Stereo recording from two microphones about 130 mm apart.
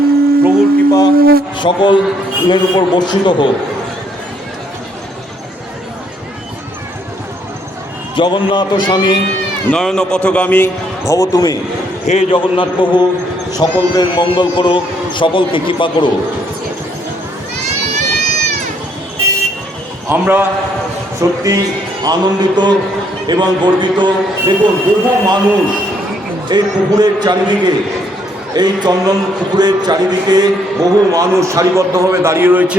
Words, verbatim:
প্রভুর কৃপা সকলের উপর বর্ষিত হোক। জগন্নাথ স্বামী নয়ন পথগামী ভব তুমি, হে জগন্নাথ প্রভু সকলকে মঙ্গল করো, সকলকে কৃপা করো। আমরা সত্যি আনন্দিত এবং গর্বিত। দেখুন বহু মানুষ এই পুকুরের চারিদিকে, এই চন্দন পুকুরের চারিদিকে বহু মানুষ সারিবদ্ধভাবে দাঁড়িয়ে রয়েছে।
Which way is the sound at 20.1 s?
15° right (ahead or behind).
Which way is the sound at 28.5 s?
35° right (ahead or behind).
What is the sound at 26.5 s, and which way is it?
Speech, 35° right (ahead or behind).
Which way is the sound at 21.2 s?
25° right (ahead or behind).